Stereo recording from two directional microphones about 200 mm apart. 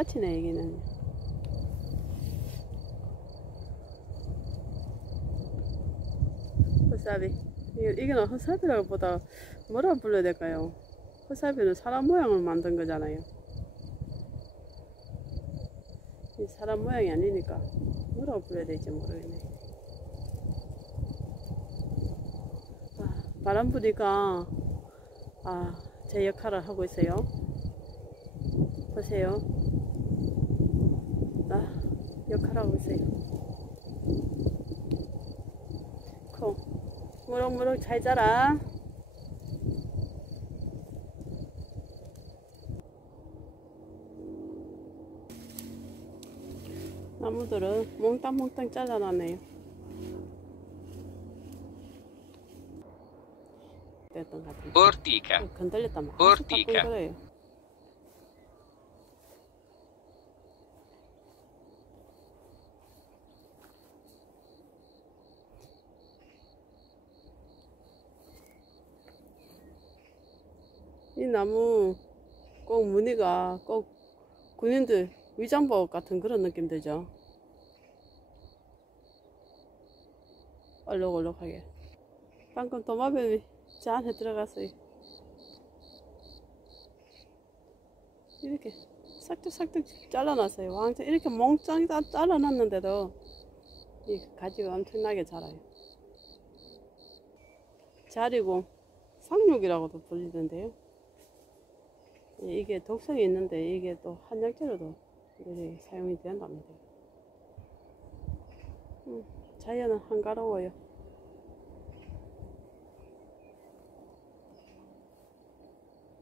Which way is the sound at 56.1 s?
55° left (ahead or behind).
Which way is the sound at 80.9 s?
Centre (ahead or behind).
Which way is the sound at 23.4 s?
5° left (ahead or behind).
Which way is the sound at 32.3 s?
10° left (ahead or behind).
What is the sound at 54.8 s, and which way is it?
Speech, 55° left (ahead or behind).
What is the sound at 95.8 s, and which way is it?
Cricket, 15° left (ahead or behind).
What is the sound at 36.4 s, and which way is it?
Speech, 10° left (ahead or behind).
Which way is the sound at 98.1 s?
Centre (ahead or behind).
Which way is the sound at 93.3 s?
20° left (ahead or behind).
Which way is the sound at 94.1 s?
Centre (ahead or behind).